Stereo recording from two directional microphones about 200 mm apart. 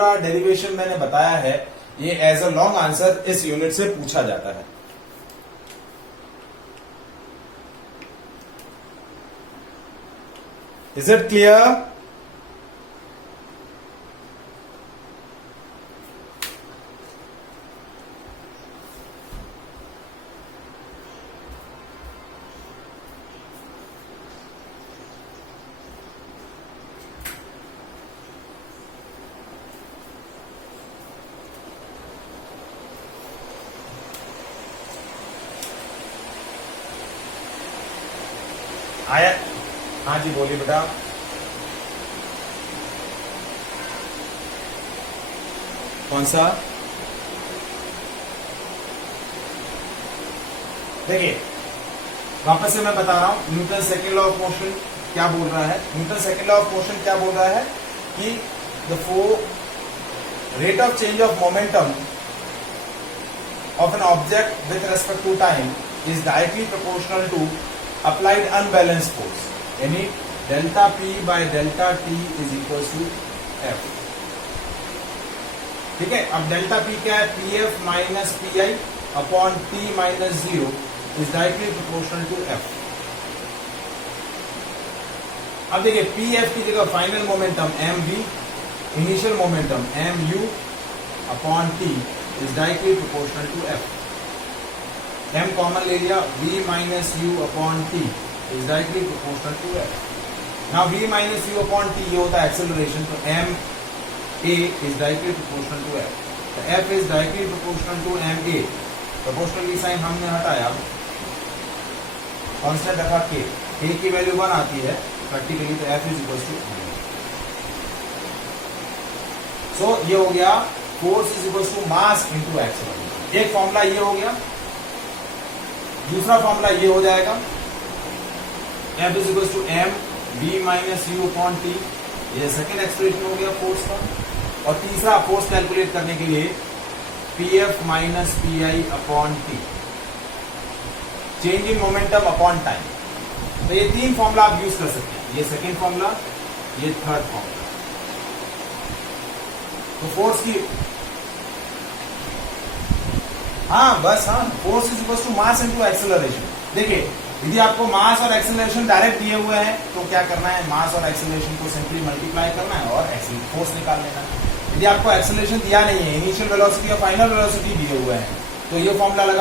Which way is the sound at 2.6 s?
20° right (ahead or behind).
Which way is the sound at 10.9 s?
40° right (ahead or behind).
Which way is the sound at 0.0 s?
15° right (ahead or behind).